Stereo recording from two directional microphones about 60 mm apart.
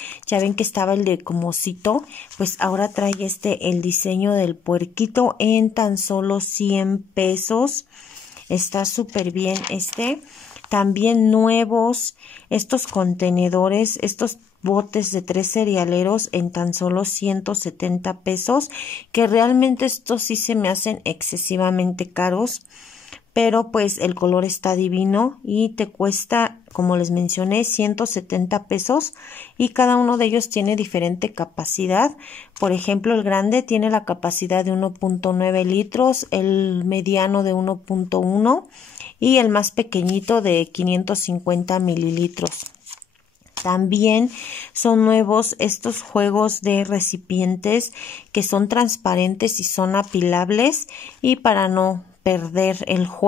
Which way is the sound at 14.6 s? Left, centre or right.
Left.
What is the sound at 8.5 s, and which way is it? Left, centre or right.
Speech, left.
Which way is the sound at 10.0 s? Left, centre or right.
Centre.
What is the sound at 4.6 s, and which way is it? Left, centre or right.
Speech, left.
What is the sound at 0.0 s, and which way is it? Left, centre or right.
Speech, left.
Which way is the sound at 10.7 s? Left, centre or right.
Left.